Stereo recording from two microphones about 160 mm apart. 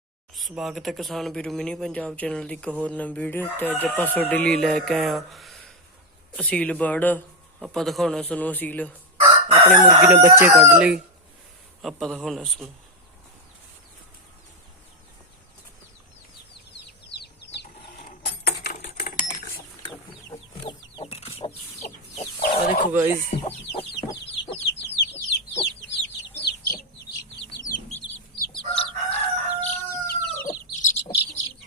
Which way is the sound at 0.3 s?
Centre (ahead or behind).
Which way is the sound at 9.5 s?
30° right (ahead or behind).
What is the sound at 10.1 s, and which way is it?
Speech, 20° right (ahead or behind).